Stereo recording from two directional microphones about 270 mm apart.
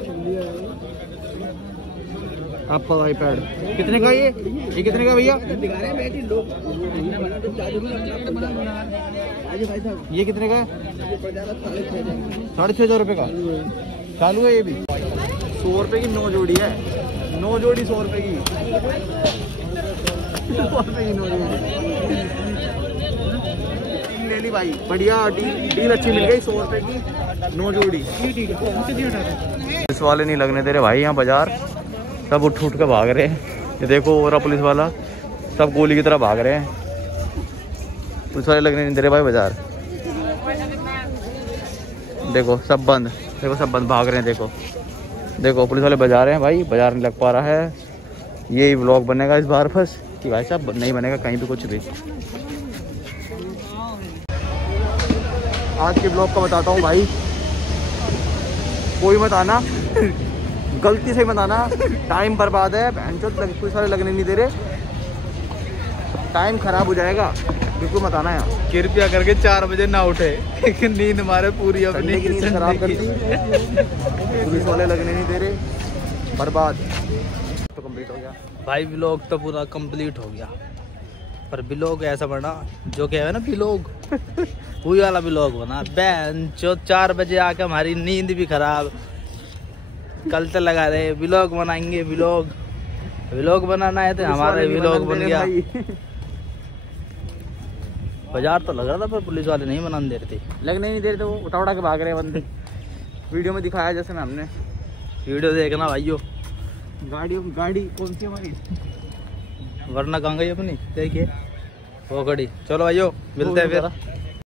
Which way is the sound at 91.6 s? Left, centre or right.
Centre.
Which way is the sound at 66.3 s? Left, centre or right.
Centre.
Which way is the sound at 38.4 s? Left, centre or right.
Centre.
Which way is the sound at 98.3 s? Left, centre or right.
Centre.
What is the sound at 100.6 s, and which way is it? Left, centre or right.
A man's voice, centre.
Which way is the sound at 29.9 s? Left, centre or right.
Centre.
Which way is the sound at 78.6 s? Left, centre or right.
Centre.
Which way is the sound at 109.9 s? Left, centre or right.
Centre.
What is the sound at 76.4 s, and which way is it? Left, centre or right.
Speech, centre.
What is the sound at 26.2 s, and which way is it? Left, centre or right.
Speech, centre.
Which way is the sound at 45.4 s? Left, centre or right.
Centre.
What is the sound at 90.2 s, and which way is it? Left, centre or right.
A man's voice, centre.